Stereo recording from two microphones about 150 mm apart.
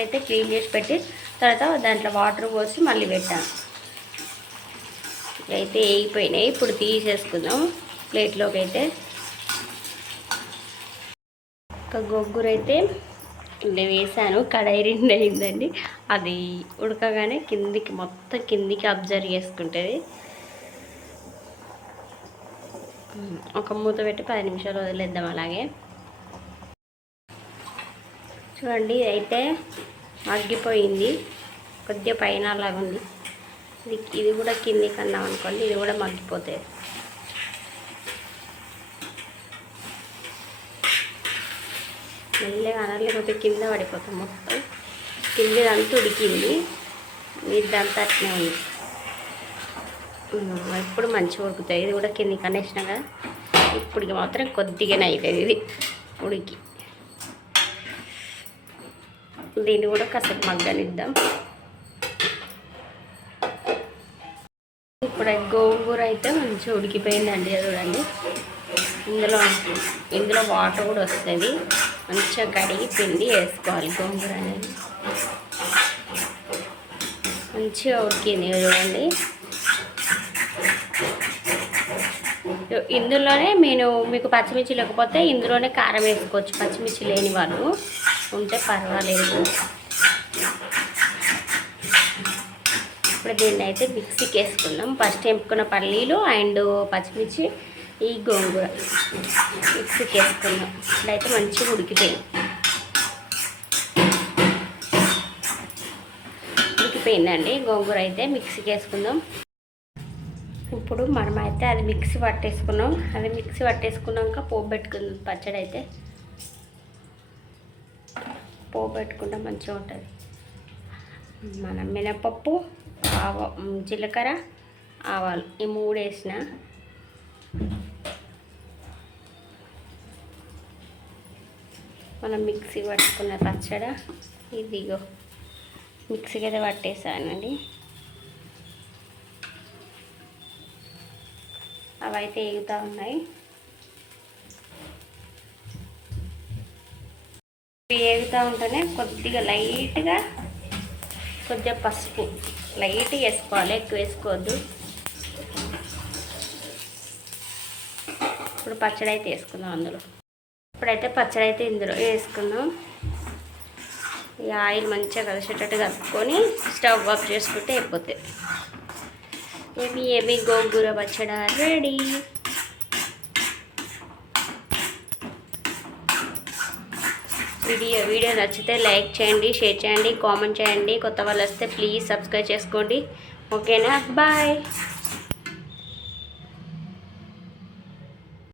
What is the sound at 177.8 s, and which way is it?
A woman's voice, centre (ahead or behind).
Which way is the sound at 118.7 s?
5° right (ahead or behind).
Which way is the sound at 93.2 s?
Centre (ahead or behind).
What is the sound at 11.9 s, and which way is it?
A woman's voice, 5° left (ahead or behind).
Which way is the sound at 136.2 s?
Centre (ahead or behind).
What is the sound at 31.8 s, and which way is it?
Speech, 5° right (ahead or behind).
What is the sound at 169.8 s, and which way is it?
A woman's voice, centre (ahead or behind).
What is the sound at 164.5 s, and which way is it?
A woman's voice, centre (ahead or behind).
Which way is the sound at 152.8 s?
Centre (ahead or behind).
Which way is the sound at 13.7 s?
30° left (ahead or behind).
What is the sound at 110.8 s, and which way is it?
A woman's voice, centre (ahead or behind).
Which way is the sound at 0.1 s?
10° right (ahead or behind).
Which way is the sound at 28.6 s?
5° right (ahead or behind).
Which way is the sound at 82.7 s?
Centre (ahead or behind).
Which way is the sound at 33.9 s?
Centre (ahead or behind).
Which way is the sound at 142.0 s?
Centre (ahead or behind).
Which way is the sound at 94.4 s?
Centre (ahead or behind).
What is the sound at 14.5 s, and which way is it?
A woman's voice, 10° left (ahead or behind).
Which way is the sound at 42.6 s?
Centre (ahead or behind).